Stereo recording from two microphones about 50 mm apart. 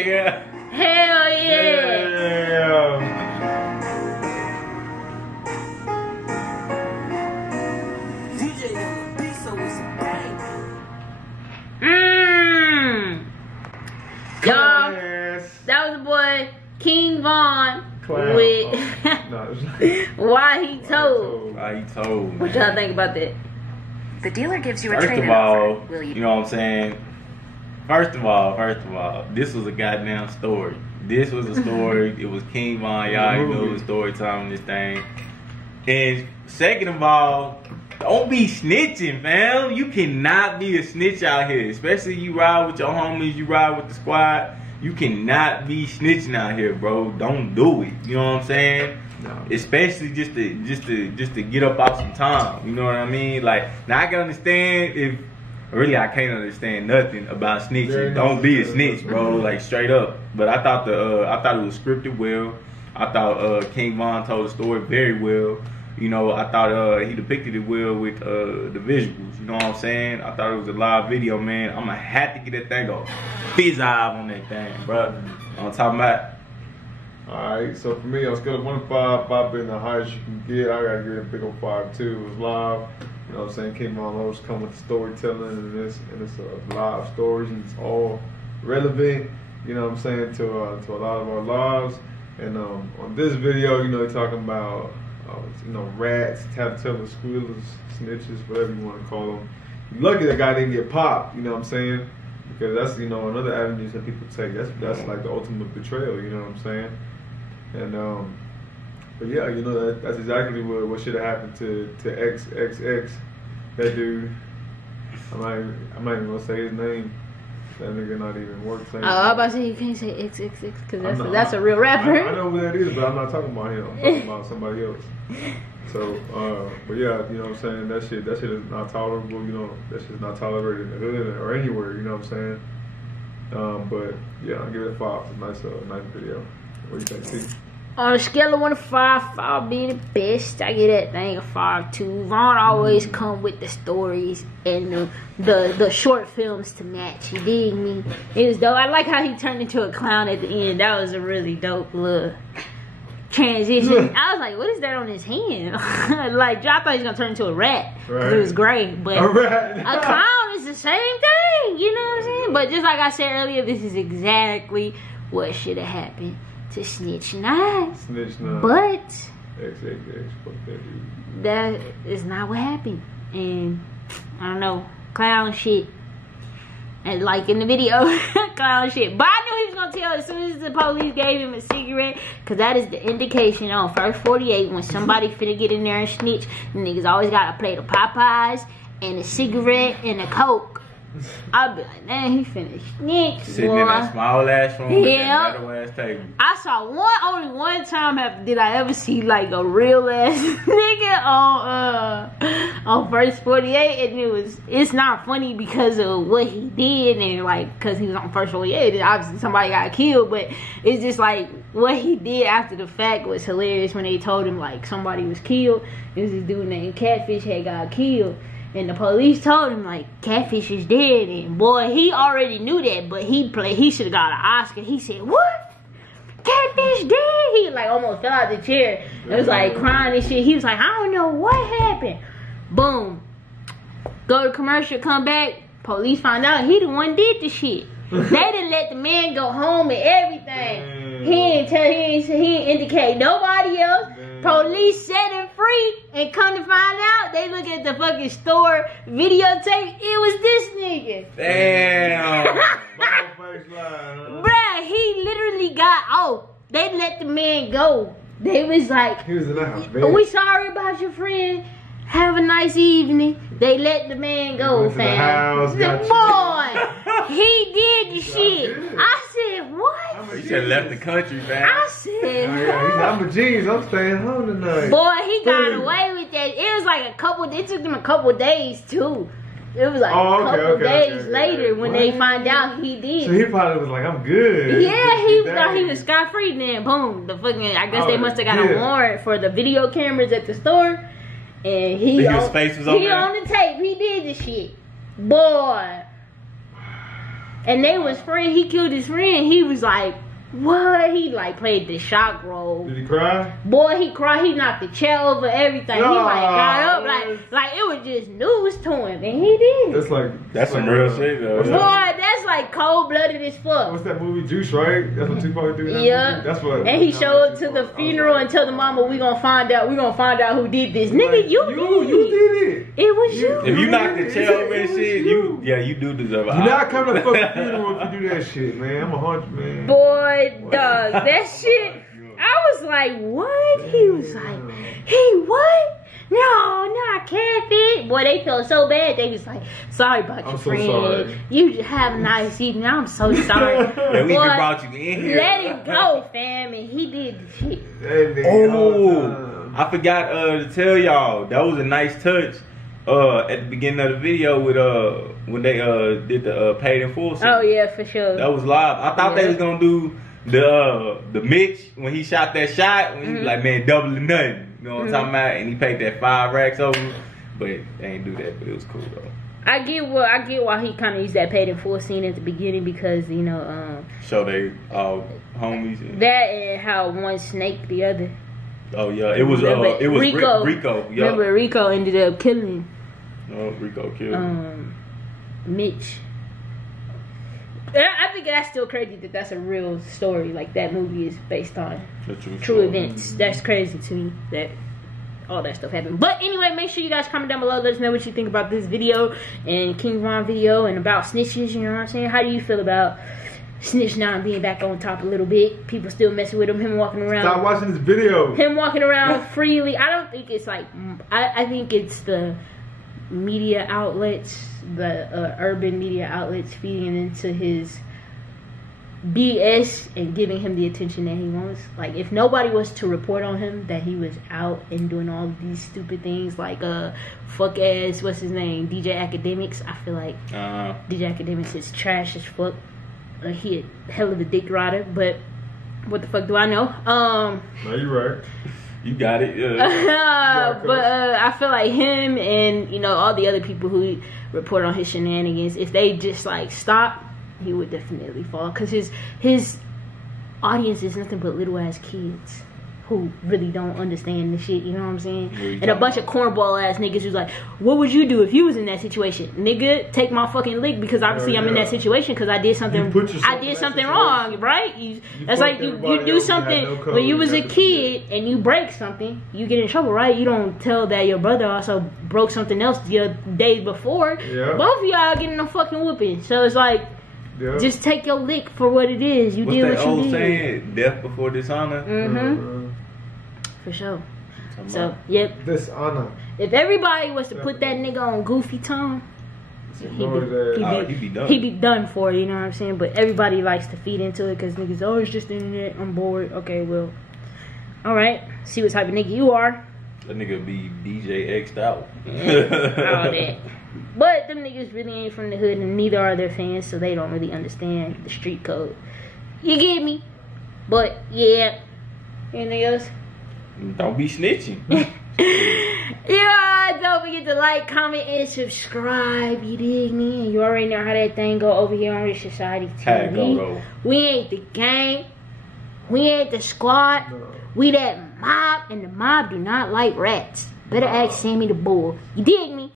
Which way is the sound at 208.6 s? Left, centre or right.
Left.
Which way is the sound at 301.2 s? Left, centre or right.
Left.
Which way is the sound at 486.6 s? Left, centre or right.
Left.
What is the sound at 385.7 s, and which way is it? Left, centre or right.
A woman's voice, left.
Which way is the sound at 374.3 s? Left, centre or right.
Left.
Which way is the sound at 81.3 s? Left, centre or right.
Left.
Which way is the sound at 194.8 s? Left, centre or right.
Left.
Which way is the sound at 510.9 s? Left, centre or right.
Left.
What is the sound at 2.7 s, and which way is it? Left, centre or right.
Music, centre.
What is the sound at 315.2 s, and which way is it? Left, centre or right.
A man's voice, left.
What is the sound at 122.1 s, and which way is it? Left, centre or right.
Speech, left.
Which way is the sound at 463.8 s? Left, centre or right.
Left.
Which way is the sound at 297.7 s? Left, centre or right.
Left.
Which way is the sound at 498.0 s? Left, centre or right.
Left.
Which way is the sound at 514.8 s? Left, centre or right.
Left.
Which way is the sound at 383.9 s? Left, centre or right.
Left.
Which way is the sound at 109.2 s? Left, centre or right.
Left.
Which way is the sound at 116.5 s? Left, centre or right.
Centre.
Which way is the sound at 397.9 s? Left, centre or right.
Left.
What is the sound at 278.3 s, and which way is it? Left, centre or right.
A woman's voice, left.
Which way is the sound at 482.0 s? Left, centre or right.
Left.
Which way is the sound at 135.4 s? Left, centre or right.
Left.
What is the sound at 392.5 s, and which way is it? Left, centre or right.
A woman's voice, left.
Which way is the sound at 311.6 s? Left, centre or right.
Left.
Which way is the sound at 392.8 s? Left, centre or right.
Left.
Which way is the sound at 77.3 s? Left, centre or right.
Left.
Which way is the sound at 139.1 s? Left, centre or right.
Left.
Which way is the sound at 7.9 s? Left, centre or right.
Left.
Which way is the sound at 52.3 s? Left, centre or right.
Left.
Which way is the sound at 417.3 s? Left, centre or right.
Left.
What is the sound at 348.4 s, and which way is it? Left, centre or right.
Speech, centre.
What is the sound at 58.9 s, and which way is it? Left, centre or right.
A man's voice, left.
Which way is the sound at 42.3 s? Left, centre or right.
Centre.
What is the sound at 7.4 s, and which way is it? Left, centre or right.
Music, centre.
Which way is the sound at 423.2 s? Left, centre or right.
Left.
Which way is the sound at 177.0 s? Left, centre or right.
Left.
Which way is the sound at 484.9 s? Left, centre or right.
Left.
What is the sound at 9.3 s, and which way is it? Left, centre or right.
Music, left.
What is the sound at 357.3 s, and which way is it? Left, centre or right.
A man's voice, left.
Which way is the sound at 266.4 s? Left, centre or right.
Left.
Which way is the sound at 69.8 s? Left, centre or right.
Centre.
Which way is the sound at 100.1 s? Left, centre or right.
Left.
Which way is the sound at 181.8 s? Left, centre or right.
Left.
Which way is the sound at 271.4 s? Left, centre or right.
Left.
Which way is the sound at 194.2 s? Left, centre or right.
Centre.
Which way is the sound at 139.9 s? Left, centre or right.
Left.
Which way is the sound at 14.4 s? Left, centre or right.
Left.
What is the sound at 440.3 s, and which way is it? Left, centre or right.
A woman's voice, left.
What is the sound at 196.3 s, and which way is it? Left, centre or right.
A woman's voice, left.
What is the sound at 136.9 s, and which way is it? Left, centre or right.
A man's voice, left.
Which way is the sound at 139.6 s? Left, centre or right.
Left.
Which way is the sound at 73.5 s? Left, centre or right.
Left.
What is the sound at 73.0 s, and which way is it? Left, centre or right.
Speech, left.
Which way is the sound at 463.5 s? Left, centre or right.
Left.